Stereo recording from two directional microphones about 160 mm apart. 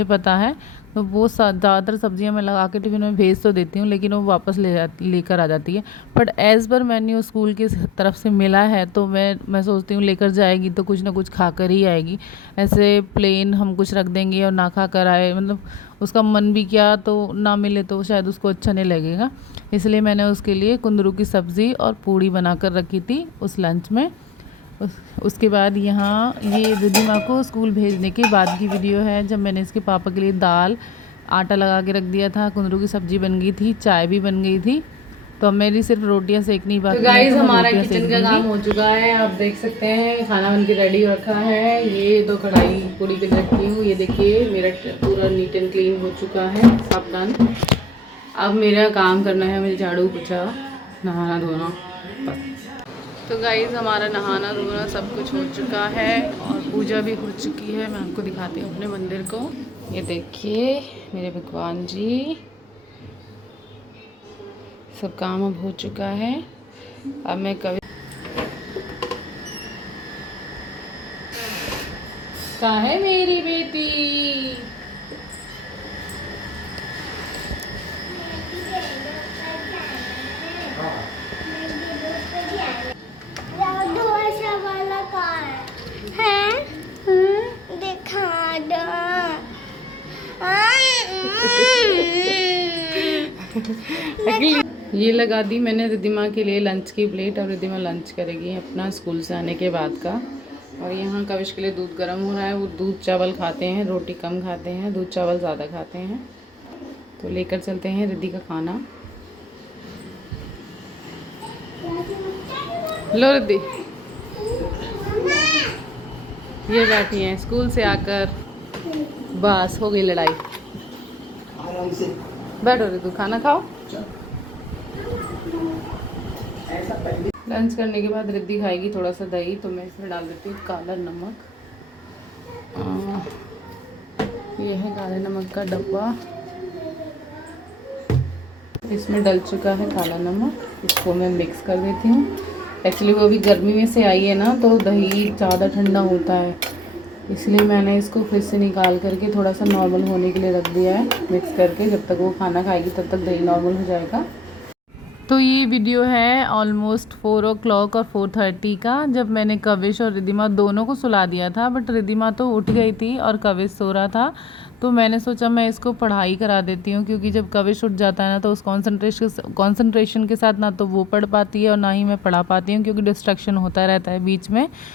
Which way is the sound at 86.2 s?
5° right (ahead or behind).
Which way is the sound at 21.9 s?
65° left (ahead or behind).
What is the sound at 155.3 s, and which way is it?
A woman's voice, 30° left (ahead or behind).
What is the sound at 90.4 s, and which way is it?
Baby cry, 15° right (ahead or behind).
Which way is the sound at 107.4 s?
5° right (ahead or behind).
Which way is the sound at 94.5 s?
5° right (ahead or behind).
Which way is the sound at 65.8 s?
5° left (ahead or behind).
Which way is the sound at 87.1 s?
25° left (ahead or behind).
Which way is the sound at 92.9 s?
Centre (ahead or behind).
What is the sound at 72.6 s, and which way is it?
Speech, 20° right (ahead or behind).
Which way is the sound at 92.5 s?
15° right (ahead or behind).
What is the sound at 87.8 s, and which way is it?
Child singing, 20° left (ahead or behind).